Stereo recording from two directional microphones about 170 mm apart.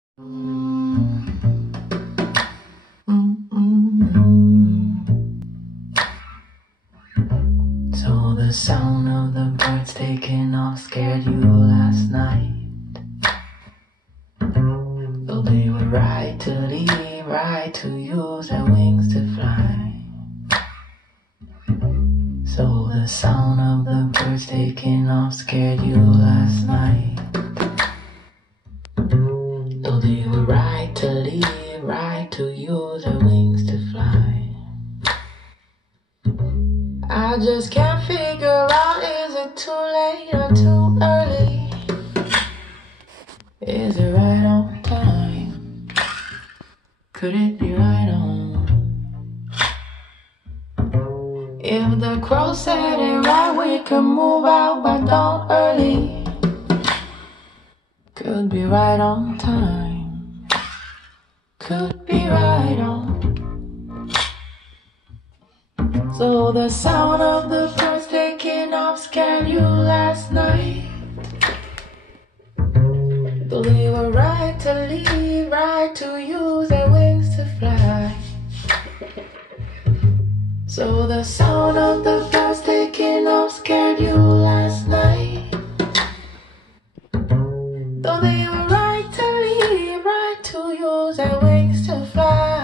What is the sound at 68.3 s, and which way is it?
Female singing, 40° right (ahead or behind).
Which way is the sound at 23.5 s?
10° left (ahead or behind).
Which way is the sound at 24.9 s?
10° left (ahead or behind).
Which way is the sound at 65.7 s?
5° right (ahead or behind).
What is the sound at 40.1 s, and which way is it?
Music, centre (ahead or behind).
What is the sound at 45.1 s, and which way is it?
Music, 5° right (ahead or behind).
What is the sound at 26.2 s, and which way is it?
Music, 5° left (ahead or behind).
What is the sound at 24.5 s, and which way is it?
Music, 15° left (ahead or behind).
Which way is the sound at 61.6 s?
5° left (ahead or behind).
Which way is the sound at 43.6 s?
10° right (ahead or behind).